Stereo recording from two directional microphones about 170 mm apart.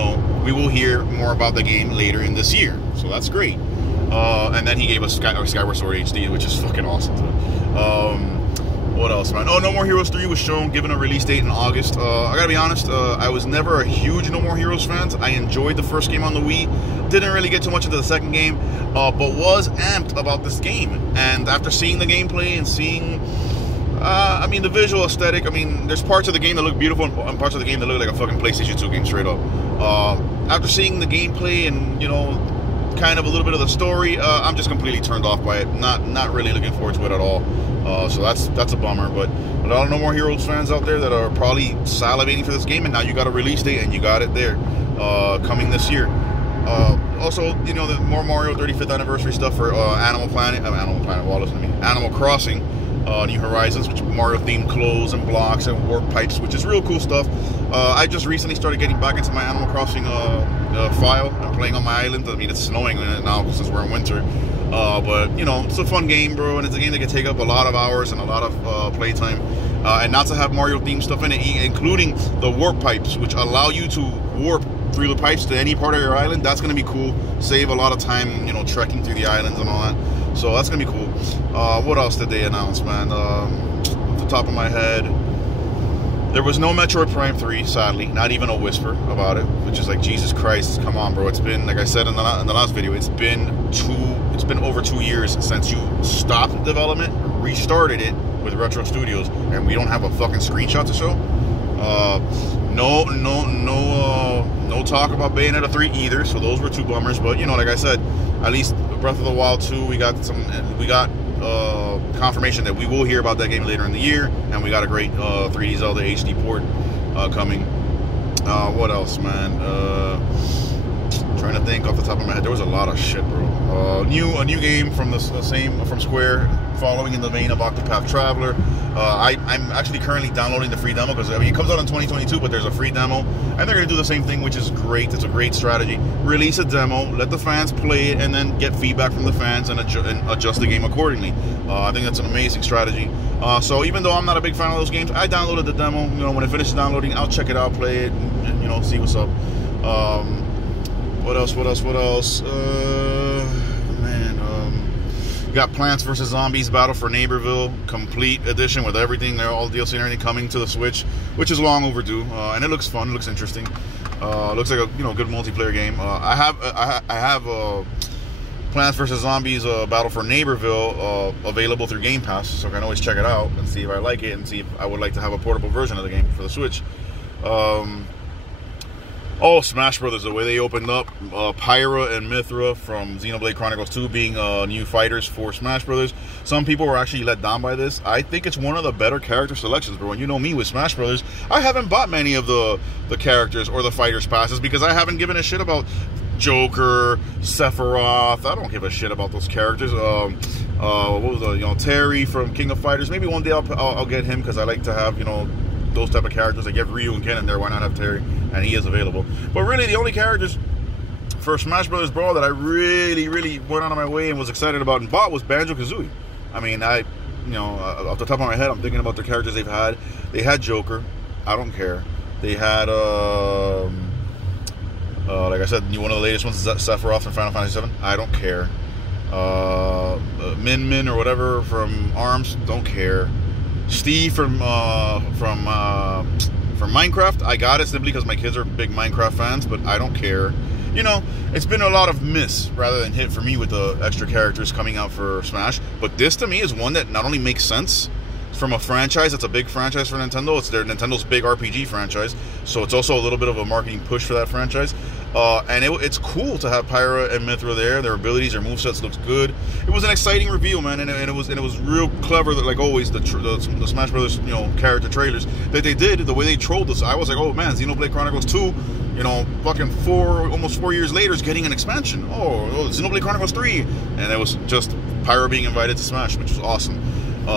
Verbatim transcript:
we will hear more about the game later in this year, so that's great. Uh, and then he gave us Sky, or Skyward Sword H D, which is fucking awesome. Um, what else, man? Oh, No More Heroes three was shown, given a release date in August. Uh, I gotta be honest, uh, I was never a huge No More Heroes fan. I enjoyed the first game on the Wii. Didn't really get too much into the second game, uh, but was amped about this game. And after seeing the gameplay and seeing, uh, I mean, the visual aesthetic, I mean, there's parts of the game that look beautiful and parts of the game that look like a fucking PlayStation two game, straight up. Uh, after seeing the gameplay and, you know, kind of a little bit of the story, uh, I'm just completely turned off by it. Not not really looking forward to it at all. Uh, so that's that's a bummer. But a lot of No More Heroes fans out there that are probably salivating for this game, and now you got a release date and you got it there, uh, coming this year. Uh, also, you know, the more Mario thirty-fifth anniversary stuff for uh, Animal Planet, uh, Animal Planet, well, listen to me, Animal Crossing, uh, New Horizons, which Mario themed clothes and blocks and warp pipes, which is real cool stuff. Uh, I just recently started getting back into my Animal Crossing uh, uh, file. I'm playing on my island. I mean, it's snowing now since we're in winter. Uh, but, you know, it's a fun game, bro, and it's a game that can take up a lot of hours and a lot of uh, playtime. Uh, and not to have Mario-themed stuff in it, including the warp pipes, which allow you to warp through the pipes to any part of your island. That's going to be cool. Save a lot of time, you know, trekking through the islands and all that. So that's going to be cool. Uh, what else did they announce, man? Um, off the top of my head, there was no Metroid Prime three, sadly. Not even a whisper about it, which is like, Jesus Christ, come on, bro. It's been, like I said in the, in the last video, it's been two, it's been over two years since you stopped development, restarted it with Retro Studios, and we don't have a fucking screenshot to show. Uh, no, no, no, uh, no talk about Bayonetta three either. So those were two bummers. But you know, like I said, at least Breath of the Wild two, we got some, we got uh, confirmation that we will hear about that game later in the year, and we got a great uh, three D Zelda H D port uh, coming. Uh, what else, man? Uh, trying to think off the top of my head. There was a lot of shit, bro. Uh, new, a new game from the same from Square, following in the vein of Octopath Traveler. Uh, I, I'm actually currently downloading the free demo because I mean it comes out in twenty twenty-two, but there's a free demo, and they're gonna do the same thing, which is great. It's a great strategy. Release a demo, let the fans play it, and then get feedback from the fans and, adju and adjust the game accordingly. Uh, I think that's an amazing strategy. Uh, so even though I'm not a big fan of those games, I downloaded the demo. You know, when I finish downloading, I'll check it out, play it, and, and you know, see what's up. Um, what else? What else? What else? Uh, man. Um, We got Plants versus. Zombies Battle for Neighborville Complete Edition with everything there, all the D L C and everything coming to the Switch, which is long overdue, uh, and it looks fun. It looks interesting. Uh, looks like a you know good multiplayer game. Uh, I have I, I have uh, Plants versus. Zombies uh, Battle for Neighborville uh, available through Game Pass, so I can always check it out and see if I like it and see if I would like to have a portable version of the game for the Switch. Um, Oh, Smash Brothers, the way they opened up uh, Pyra and Mythra from Xenoblade Chronicles two being uh, new fighters for Smash Brothers. Some people were actually let down by this. I think it's one of the better character selections, but when you know me with Smash Brothers, I haven't bought many of the, the characters or the fighters passes because I haven't given a shit about Joker, Sephiroth. I don't give a shit about those characters. Um, uh, what was the, you know, Terry from King of Fighters. Maybe one day I'll, I'll, I'll get him because I like to have, you know, those type of characters. Like, you have Ryu and Ken in there, why not have Terry? And he is available. But really, the only characters for Smash Brothers Brawl that I really, really went out of my way and was excited about and bought was Banjo-Kazooie. I mean, I, you know, off the top of my head, I'm thinking about the characters they've had. They had Joker. I don't care. They had, um, uh, like I said, one of the latest ones is Sephiroth from Final Fantasy seven. I don't care. Uh, Min Min or whatever from ARMS. Don't care. Steve from uh, from uh, from Minecraft, I got it simply because my kids are big Minecraft fans, but I don't care. You know, it's been a lot of miss rather than hit for me with the extra characters coming out for Smash. But this to me is one that not only makes sense from a franchise, it's a big franchise for Nintendo. It's their Nintendo's big R P G franchise, so it's also a little bit of a marketing push for that franchise. Uh, and it, it's cool to have Pyra and Mythra there. Their abilities, their movesets looks good. It was an exciting reveal, man, and it, and it was and it was real clever that, like always, the, the the Smash Brothers, you know, character trailers that they did, the way they trolled us. I was like, oh man, Xenoblade Chronicles two, you know, fucking four, almost four years later, is getting an expansion. Oh, oh Xenoblade Chronicles three, and it was just Pyra being invited to Smash, which was awesome.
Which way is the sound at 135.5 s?
15° left (ahead or behind).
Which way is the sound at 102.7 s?
15° left (ahead or behind).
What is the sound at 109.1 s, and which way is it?
Speech, 15° left (ahead or behind).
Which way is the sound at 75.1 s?
15° left (ahead or behind).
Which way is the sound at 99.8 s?
15° left (ahead or behind).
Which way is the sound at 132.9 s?
15° left (ahead or behind).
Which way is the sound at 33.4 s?
10° left (ahead or behind).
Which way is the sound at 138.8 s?
10° left (ahead or behind).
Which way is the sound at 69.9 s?
10° left (ahead or behind).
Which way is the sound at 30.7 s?
10° left (ahead or behind).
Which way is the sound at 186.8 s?
10° left (ahead or behind).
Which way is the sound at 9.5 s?
15° left (ahead or behind).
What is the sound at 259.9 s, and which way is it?
Speech, 10° left (ahead or behind).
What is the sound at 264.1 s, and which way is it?
Speech, 15° left (ahead or behind).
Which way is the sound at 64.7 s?
15° left (ahead or behind).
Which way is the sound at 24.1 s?
15° left (ahead or behind).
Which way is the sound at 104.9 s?
10° left (ahead or behind).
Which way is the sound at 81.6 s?
15° left (ahead or behind).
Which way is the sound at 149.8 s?
10° left (ahead or behind).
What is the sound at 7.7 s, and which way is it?
Speech, 15° left (ahead or behind).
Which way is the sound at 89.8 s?
15° left (ahead or behind).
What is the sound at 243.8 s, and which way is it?
Speech, 15° left (ahead or behind).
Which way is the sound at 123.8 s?
15° left (ahead or behind).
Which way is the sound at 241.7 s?
15° left (ahead or behind).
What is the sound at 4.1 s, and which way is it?
Speech, 15° left (ahead or behind).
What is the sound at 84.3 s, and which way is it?
Speech, 10° left (ahead or behind).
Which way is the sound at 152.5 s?
25° left (ahead or behind).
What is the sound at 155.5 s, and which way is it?
Speech, 15° left (ahead or behind).